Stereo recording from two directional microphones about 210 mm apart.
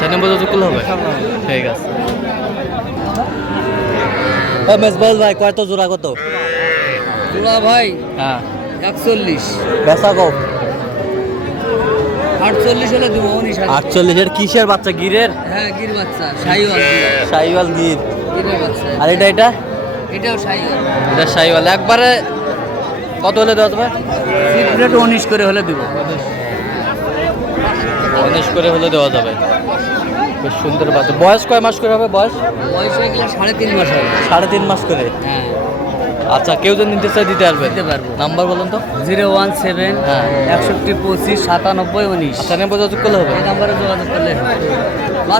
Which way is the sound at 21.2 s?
Centre (ahead or behind).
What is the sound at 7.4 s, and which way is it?
Speech, 50° right (ahead or behind).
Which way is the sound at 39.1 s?
Centre (ahead or behind).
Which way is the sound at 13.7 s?
25° right (ahead or behind).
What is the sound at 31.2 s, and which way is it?
Speech, 10° right (ahead or behind).